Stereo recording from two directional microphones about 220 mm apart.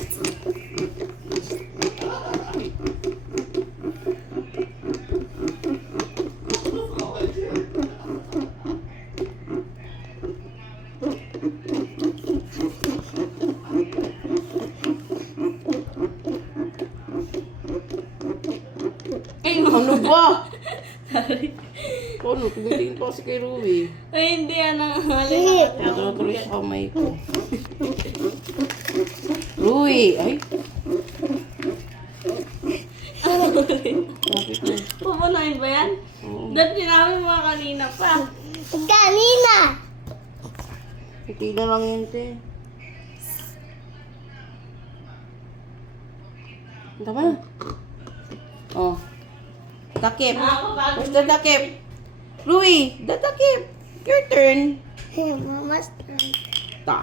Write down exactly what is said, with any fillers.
Ano ba? Oh, nagbitin pa si kay Ruby. Ay, hindi. Ano? Hali. Ito tuloy sa kamay ko. Ruby, ay. Pupunahin ba yan? Oo. Dahil sinabi mo kanina pa. Kanina! Hindi na lang yun, te. Ito ba? Oh. Takip. Mister Takip. Louie, the Takip. Your turn. Hey, Mama's turn.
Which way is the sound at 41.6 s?
15° left (ahead or behind).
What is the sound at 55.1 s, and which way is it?
A child's voice, 35° left (ahead or behind).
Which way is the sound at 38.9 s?
30° left (ahead or behind).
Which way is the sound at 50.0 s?
20° left (ahead or behind).